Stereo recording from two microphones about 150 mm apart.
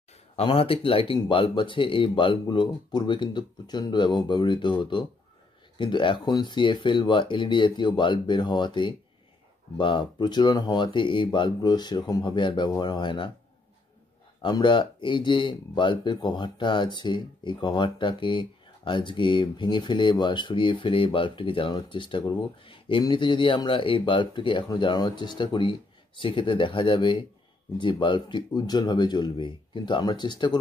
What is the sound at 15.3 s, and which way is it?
Speech, 35° left (ahead or behind).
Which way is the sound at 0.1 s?
40° left (ahead or behind).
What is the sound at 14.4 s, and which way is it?
Speech, 30° left (ahead or behind).